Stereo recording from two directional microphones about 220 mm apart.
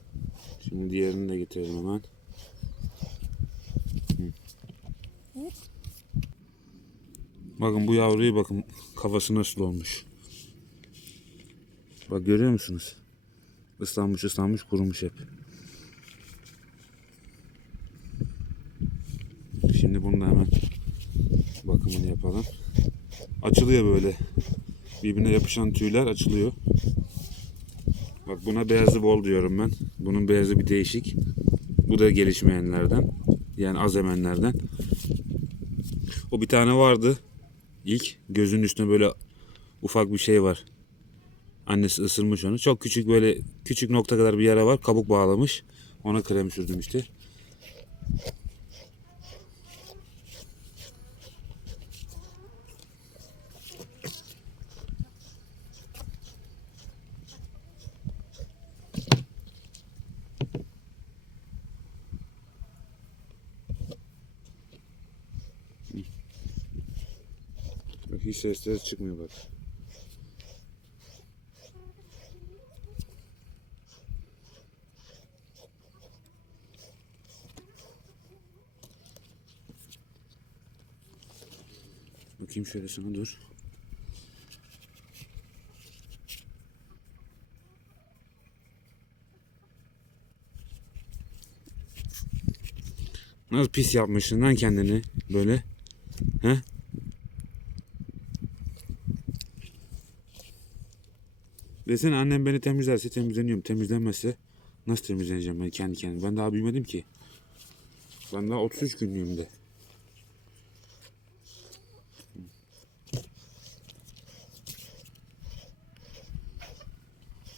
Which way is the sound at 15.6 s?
35° left (ahead or behind).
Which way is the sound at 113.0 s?
25° left (ahead or behind).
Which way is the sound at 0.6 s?
25° left (ahead or behind).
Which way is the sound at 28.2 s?
30° left (ahead or behind).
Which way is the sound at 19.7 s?
35° left (ahead or behind).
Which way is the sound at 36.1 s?
40° left (ahead or behind).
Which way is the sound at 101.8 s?
40° left (ahead or behind).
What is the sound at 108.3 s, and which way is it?
Speech, 20° left (ahead or behind).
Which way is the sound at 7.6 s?
25° left (ahead or behind).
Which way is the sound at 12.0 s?
20° left (ahead or behind).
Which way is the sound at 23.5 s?
30° left (ahead or behind).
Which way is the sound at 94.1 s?
30° left (ahead or behind).